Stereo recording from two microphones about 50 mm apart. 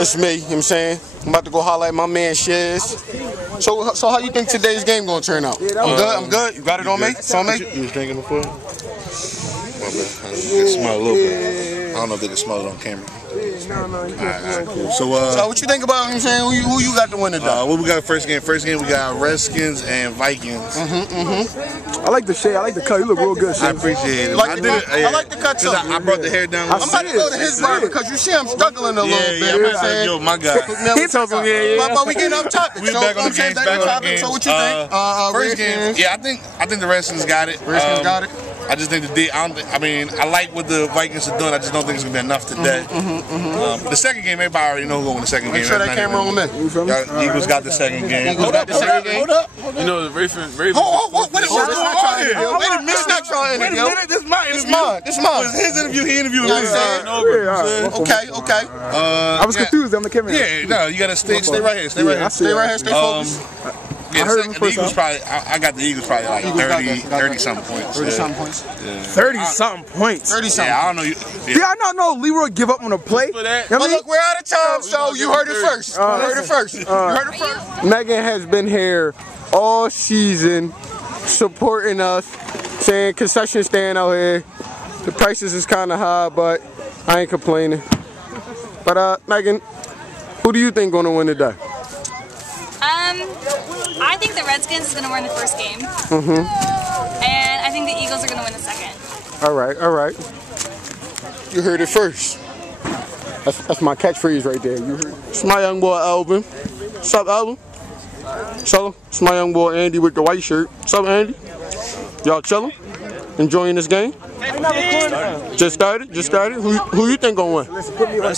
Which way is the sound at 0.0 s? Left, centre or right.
Centre.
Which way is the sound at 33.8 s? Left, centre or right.
Centre.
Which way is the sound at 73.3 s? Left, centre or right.
Centre.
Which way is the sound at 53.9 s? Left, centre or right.
Left.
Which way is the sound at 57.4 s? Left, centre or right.
Centre.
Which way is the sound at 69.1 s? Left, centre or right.
Centre.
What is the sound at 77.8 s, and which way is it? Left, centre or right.
Speech, left.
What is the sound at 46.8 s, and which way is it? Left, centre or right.
Speech, centre.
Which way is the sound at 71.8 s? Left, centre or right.
Centre.